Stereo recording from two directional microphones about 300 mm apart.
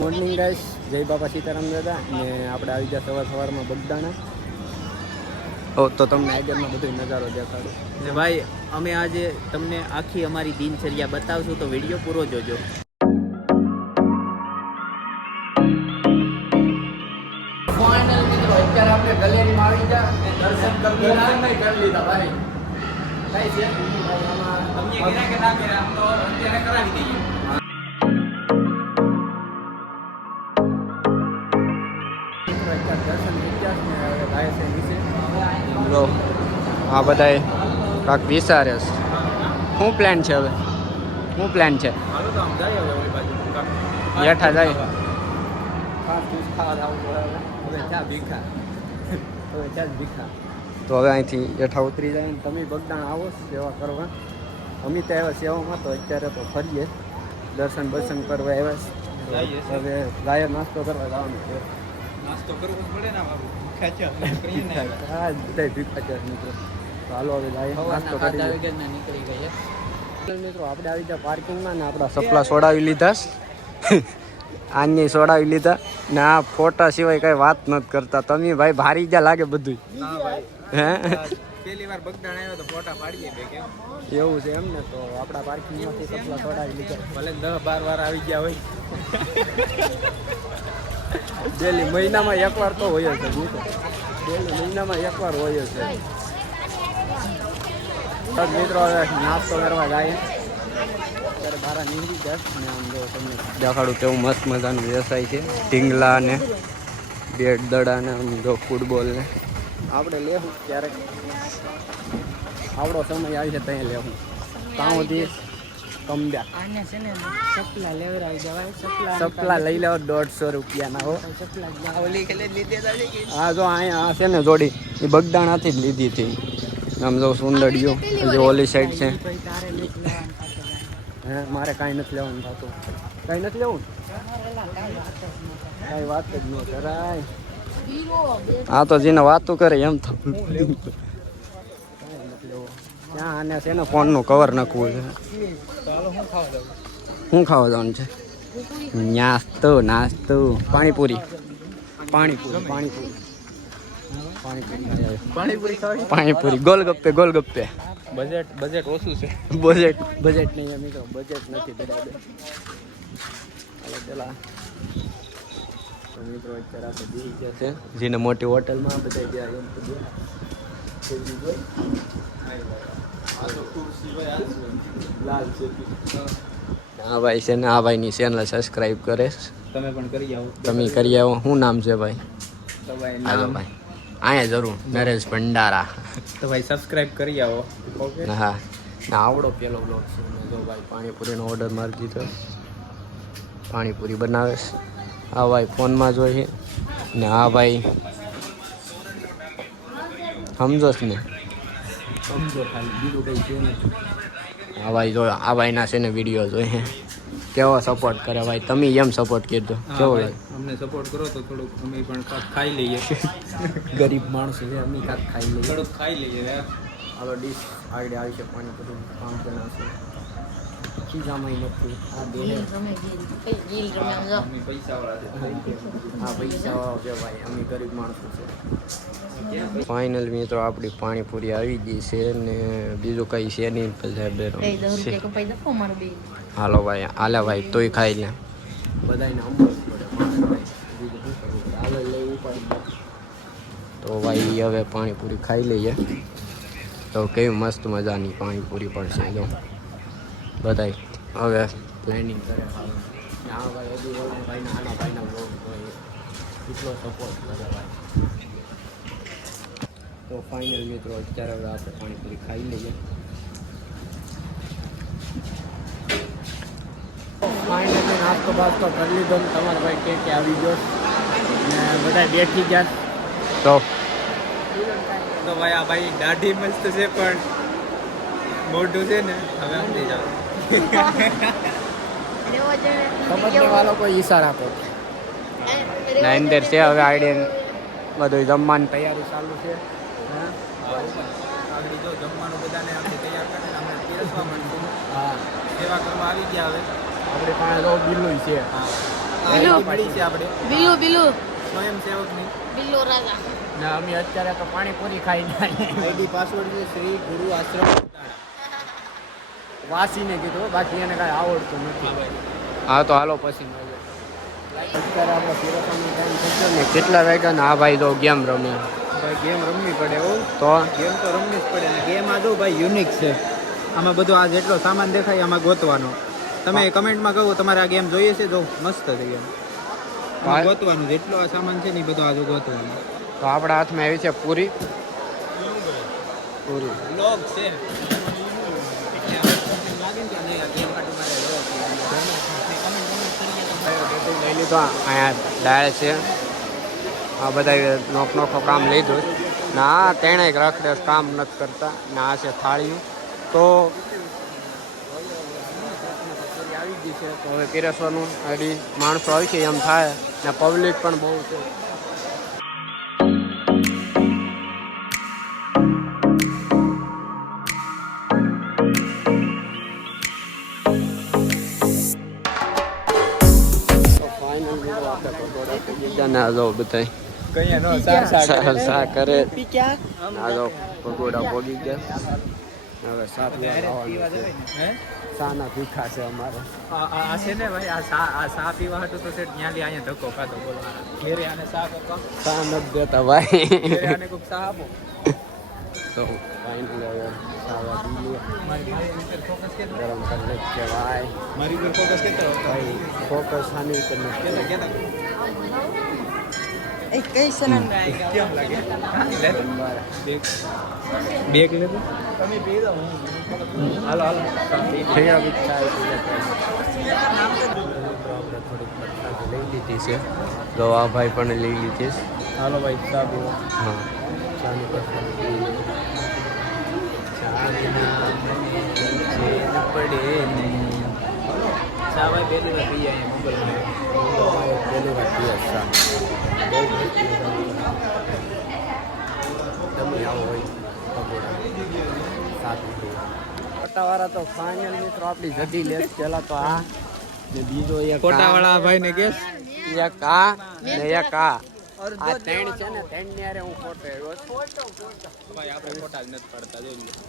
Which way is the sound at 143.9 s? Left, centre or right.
Centre.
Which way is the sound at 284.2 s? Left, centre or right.
Centre.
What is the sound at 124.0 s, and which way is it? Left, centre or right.
Speech, centre.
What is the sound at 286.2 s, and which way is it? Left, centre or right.
A man's voice, centre.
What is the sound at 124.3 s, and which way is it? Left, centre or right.
Speech, centre.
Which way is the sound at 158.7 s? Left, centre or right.
Centre.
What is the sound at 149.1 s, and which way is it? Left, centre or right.
Speech, centre.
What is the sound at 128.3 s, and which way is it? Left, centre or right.
Speech, centre.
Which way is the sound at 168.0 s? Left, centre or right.
Centre.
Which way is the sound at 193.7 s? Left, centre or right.
Centre.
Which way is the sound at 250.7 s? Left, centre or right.
Centre.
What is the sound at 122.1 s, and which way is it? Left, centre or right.
Speech, right.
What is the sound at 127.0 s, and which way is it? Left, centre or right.
Speech, centre.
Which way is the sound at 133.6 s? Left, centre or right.
Centre.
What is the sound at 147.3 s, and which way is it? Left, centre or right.
Speech, centre.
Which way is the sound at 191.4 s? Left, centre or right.
Centre.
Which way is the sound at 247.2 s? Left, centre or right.
Centre.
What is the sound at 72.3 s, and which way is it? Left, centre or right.
Speech, centre.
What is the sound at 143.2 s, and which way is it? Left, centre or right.
Speech, centre.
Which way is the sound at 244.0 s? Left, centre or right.
Centre.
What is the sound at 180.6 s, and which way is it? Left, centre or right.
Speech, centre.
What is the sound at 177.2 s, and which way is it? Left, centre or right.
Speech, centre.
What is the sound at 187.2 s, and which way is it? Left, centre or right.
Speech, centre.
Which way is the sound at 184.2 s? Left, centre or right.
Centre.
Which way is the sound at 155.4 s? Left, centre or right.
Centre.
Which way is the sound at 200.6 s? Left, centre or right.
Centre.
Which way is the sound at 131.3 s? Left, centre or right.
Centre.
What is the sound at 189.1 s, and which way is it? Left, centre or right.
Speech, centre.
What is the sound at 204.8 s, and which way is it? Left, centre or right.
Speech, centre.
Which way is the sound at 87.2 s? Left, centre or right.
Centre.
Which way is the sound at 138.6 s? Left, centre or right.
Centre.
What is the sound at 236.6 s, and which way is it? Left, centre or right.
Speech, centre.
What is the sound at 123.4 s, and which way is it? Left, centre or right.
Speech, centre.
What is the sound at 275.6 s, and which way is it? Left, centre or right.
Speech, centre.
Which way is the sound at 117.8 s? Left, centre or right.
Centre.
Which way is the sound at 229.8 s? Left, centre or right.
Centre.